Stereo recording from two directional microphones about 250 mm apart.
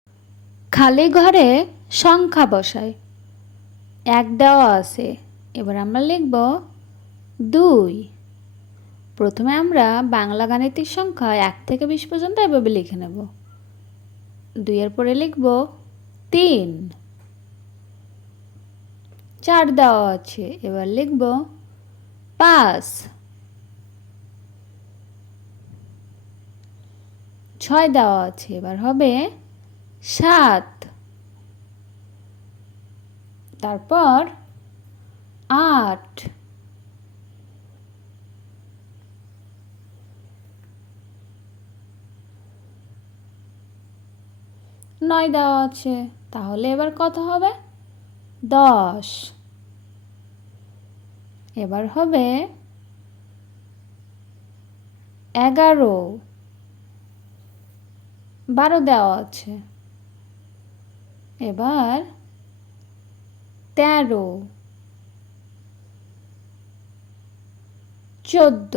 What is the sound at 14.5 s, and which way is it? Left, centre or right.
Speech, left.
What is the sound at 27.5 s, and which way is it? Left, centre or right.
A woman's voice, left.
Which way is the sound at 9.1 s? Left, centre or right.
Left.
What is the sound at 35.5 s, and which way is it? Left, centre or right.
A woman's voice, left.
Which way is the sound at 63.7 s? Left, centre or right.
Left.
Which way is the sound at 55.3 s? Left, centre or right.
Left.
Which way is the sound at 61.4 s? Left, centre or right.
Left.